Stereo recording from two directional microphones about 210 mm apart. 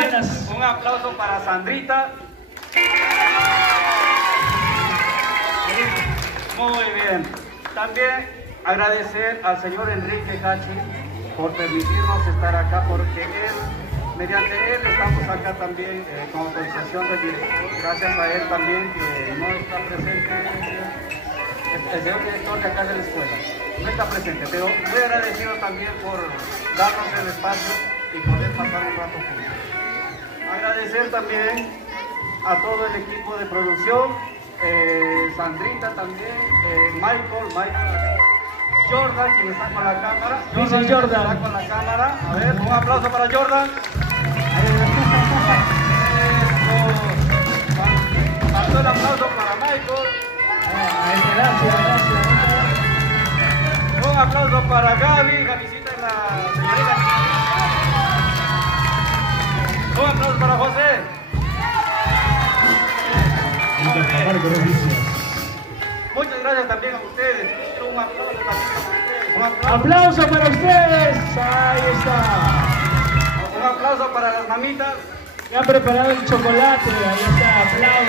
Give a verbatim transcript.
Un aplauso para Sandrita. Muy bien. También agradecer al señor Enrique Hachi por permitirnos estar acá, porque él, mediante él estamos acá también eh, con autorización del director. Gracias a él también que no está presente el, el señor director de acá de la escuela. No está presente, pero muy agradecido también por darnos el espacio y poder pasar un rato juntos. Agradecer también a todo el equipo de producción, eh, Sandrita también, eh, Michael, Michael, Jordan, quien está con la cámara. Jordan, sí, Jordan. Está con la cámara. A ver, un aplauso para Jordan. Faltó el aplauso para Michael. Gracias, gracias. Un aplauso para Gaby, Gabycita y la señorita. Un aplauso para José. Muchas gracias también a ustedes. Un aplauso también a ustedes. Un aplauso. ¡Aplauso para ustedes! Ahí está. Un aplauso para las mamitas. Me han preparado el chocolate. Ahí está. Aplausos.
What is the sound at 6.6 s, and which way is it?
Speech, 25° right (ahead or behind).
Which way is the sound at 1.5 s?
10° right (ahead or behind).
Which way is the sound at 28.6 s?
15° right (ahead or behind).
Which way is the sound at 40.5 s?
15° right (ahead or behind).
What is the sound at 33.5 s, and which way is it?
Speech, 15° right (ahead or behind).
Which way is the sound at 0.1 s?
35° right (ahead or behind).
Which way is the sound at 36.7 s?
15° right (ahead or behind).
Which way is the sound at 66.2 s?
15° right (ahead or behind).